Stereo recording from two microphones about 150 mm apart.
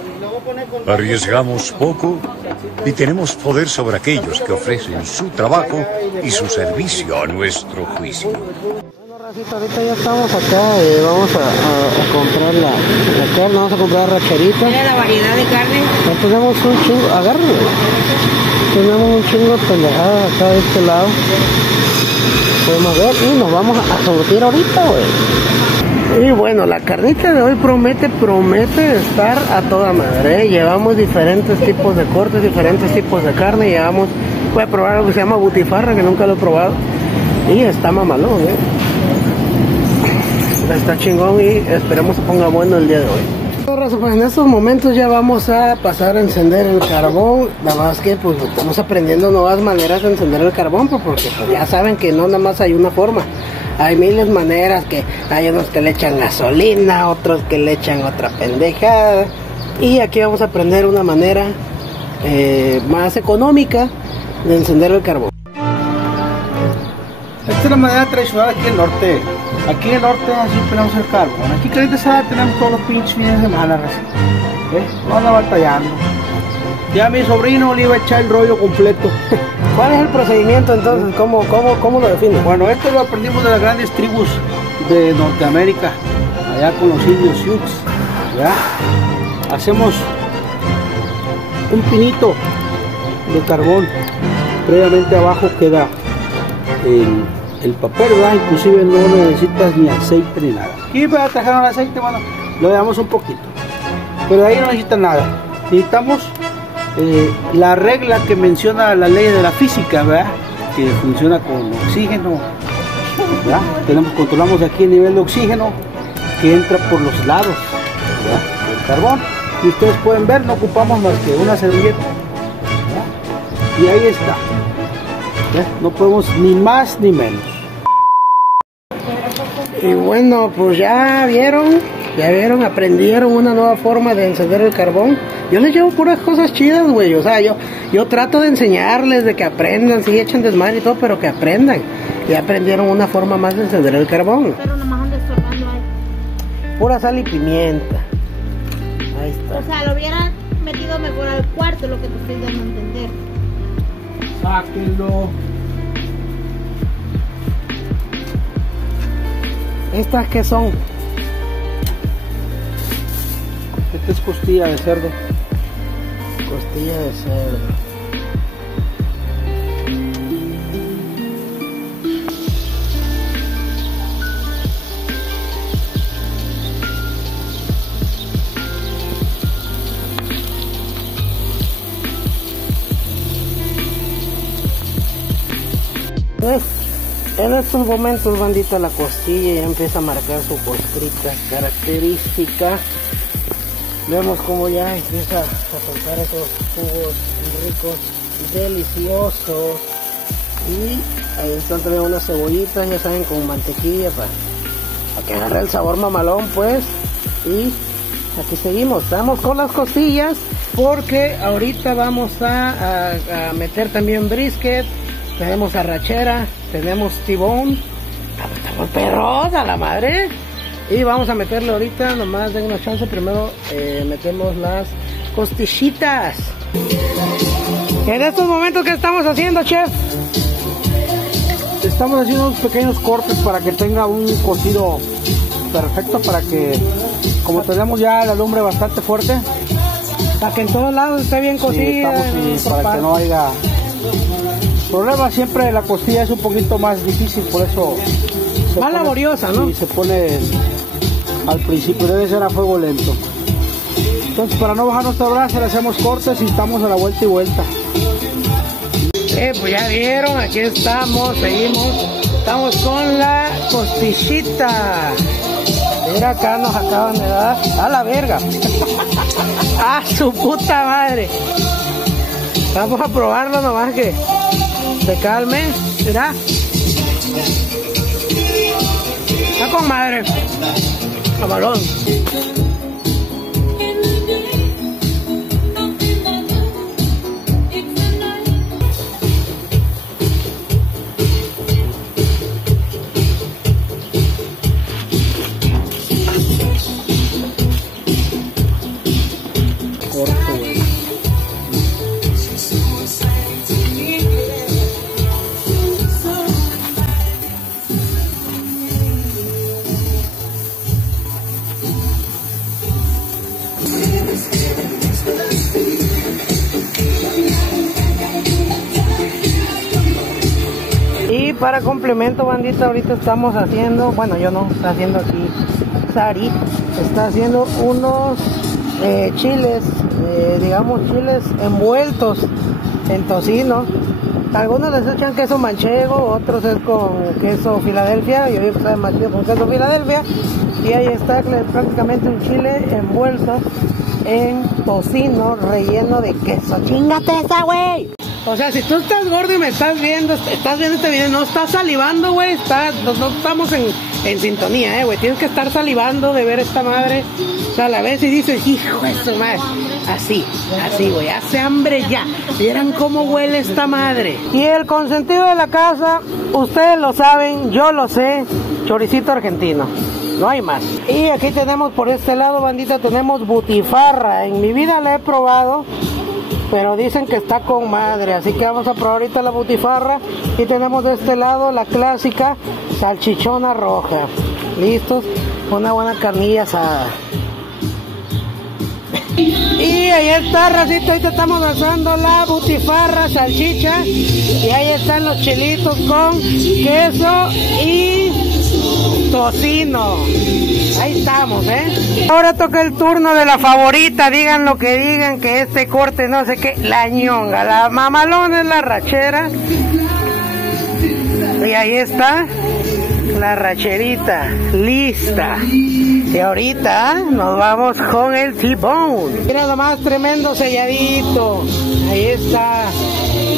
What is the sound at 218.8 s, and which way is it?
Music, 10° left (ahead or behind).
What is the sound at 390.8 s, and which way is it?
Speech, 60° left (ahead or behind).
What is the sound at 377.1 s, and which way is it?
Speech, 50° left (ahead or behind).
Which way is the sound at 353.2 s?
10° left (ahead or behind).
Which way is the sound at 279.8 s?
10° left (ahead or behind).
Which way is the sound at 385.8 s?
30° left (ahead or behind).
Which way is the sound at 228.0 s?
15° left (ahead or behind).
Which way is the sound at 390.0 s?
70° left (ahead or behind).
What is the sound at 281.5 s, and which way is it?
Speech, 10° left (ahead or behind).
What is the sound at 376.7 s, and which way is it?
Speech, 40° left (ahead or behind).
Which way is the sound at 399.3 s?
30° left (ahead or behind).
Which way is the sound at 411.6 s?
15° left (ahead or behind).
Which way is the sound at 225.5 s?
20° left (ahead or behind).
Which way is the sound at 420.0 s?
40° left (ahead or behind).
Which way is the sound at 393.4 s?
50° left (ahead or behind).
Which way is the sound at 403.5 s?
Centre (ahead or behind).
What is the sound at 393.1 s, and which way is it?
Speech, 40° left (ahead or behind).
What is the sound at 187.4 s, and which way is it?
Speech, 20° left (ahead or behind).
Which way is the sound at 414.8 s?
10° left (ahead or behind).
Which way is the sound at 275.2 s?
5° left (ahead or behind).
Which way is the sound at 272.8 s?
10° left (ahead or behind).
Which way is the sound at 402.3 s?
15° left (ahead or behind).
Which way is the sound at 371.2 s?
50° left (ahead or behind).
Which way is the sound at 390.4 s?
45° left (ahead or behind).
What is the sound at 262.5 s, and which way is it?
Speech, 10° left (ahead or behind).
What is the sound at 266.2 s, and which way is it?
Speech, 5° right (ahead or behind).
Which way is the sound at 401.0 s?
50° left (ahead or behind).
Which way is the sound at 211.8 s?
15° left (ahead or behind).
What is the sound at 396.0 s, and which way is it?
Speech, 40° left (ahead or behind).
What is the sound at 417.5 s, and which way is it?
Speech, 10° left (ahead or behind).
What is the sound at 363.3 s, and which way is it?
Speech, 15° left (ahead or behind).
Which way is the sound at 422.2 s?
60° left (ahead or behind).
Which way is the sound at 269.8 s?
Centre (ahead or behind).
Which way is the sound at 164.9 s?
10° right (ahead or behind).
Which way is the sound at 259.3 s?
10° left (ahead or behind).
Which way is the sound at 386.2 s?
55° left (ahead or behind).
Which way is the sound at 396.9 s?
55° left (ahead or behind).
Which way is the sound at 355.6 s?
5° left (ahead or behind).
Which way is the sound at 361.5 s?
15° left (ahead or behind).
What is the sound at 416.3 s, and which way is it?
Speech, 25° left (ahead or behind).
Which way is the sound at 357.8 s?
Centre (ahead or behind).